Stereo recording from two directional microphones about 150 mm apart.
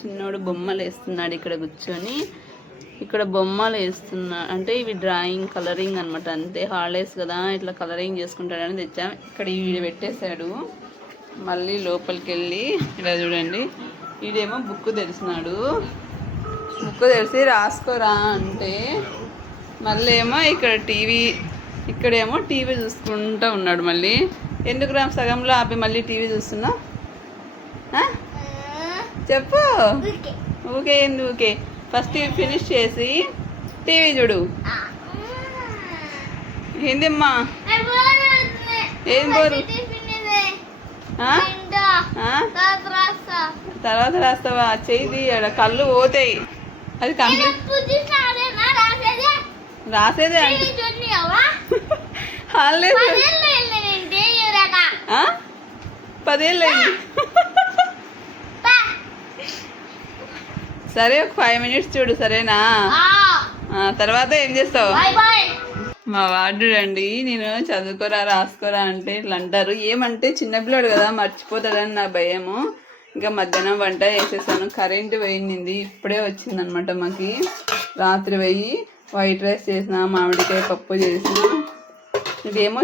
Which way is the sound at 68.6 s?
15° left (ahead or behind).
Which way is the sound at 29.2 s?
15° left (ahead or behind).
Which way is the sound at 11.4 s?
15° left (ahead or behind).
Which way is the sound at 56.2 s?
5° left (ahead or behind).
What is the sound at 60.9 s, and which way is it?
A woman's voice, 5° left (ahead or behind).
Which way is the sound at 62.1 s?
10° left (ahead or behind).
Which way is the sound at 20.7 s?
5° right (ahead or behind).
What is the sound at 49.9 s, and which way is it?
A woman's voice, 10° left (ahead or behind).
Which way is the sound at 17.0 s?
10° left (ahead or behind).